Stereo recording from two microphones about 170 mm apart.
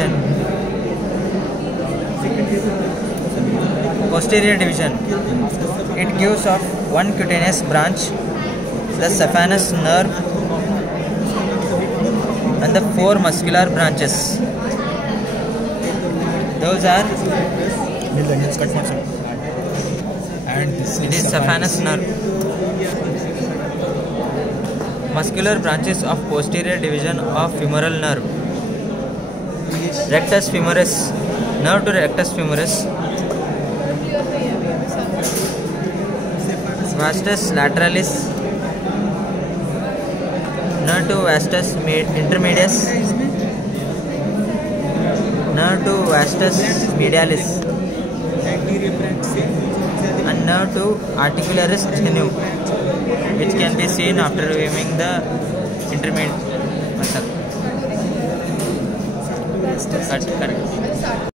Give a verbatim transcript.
Posterior division. It gives of one cutaneous branch, the saphenous nerve, and the four muscular branches. Those are. And this is, it is saphenous nerve. Muscular branches of posterior division of femoral nerve. Rectus femoris, nerve to rectus femoris. Vastus lateralis, nerve to vastus intermedius, nerve to vastus medialis, and nerve to articularis tenuum, which can be seen after removing the intermediate muscle. Cut, cut.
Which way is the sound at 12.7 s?
5° left (ahead or behind).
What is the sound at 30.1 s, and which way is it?
Speech, centre (ahead or behind).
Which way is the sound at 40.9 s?
5° left (ahead or behind).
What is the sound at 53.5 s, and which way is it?
Speech, 10° left (ahead or behind).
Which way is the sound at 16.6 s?
5° left (ahead or behind).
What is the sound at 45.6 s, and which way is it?
Speech, 15° left (ahead or behind).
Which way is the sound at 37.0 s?
5° left (ahead or behind).